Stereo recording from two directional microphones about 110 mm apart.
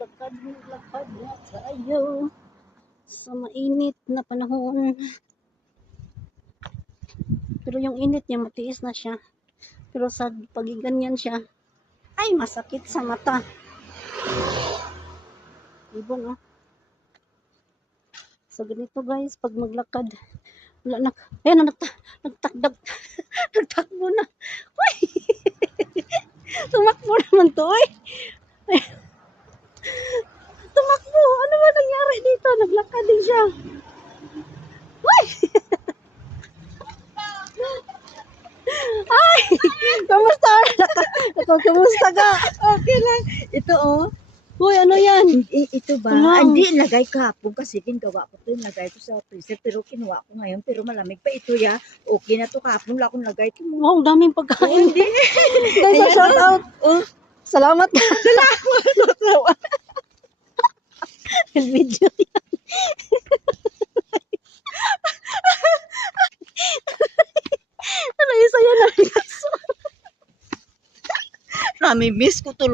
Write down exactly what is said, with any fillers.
Lakad-lakad na tayo sa mainit na panahon. Pero yung init niya, matiis na siya. Pero sa pagiganyan siya, ay masakit sa mata. Ibon, oh. So, ganito guys, pag maglakad, wala na, ayan na, nagta, nagtakdag, nagtakbo na. Uy! Tumakbo naman to, uy! Tumakbo! Ano ba nangyari dito? Naglakad din siya. Uy! Ay! Kamusta? Ako, kamusta ka? Okay lang. Ito, oh. Uy, ano yan? I ito ba? Ano? Hindi, lagay kahapon kasi ginagawa ko ito. Lagay ko sa freezer pero kinuha ko ngayon. Pero malamig pa ito ya. Okay na ito kahapon. Wala akong lagay ito. Wow, daming pagkain. Oh, hindi. Guys, shout out. Oh. Salamat. Salamat. Video yan. Ano isa yan? Nami-miss ko tuloy.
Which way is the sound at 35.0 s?
30° left (ahead or behind).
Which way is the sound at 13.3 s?
25° left (ahead or behind).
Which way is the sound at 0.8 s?
15° right (ahead or behind).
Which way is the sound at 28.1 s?
15° left (ahead or behind).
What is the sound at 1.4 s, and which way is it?
Speech, 65° right (ahead or behind).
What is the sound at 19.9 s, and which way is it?
Speech, 20° left (ahead or behind).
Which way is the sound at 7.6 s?
10° left (ahead or behind).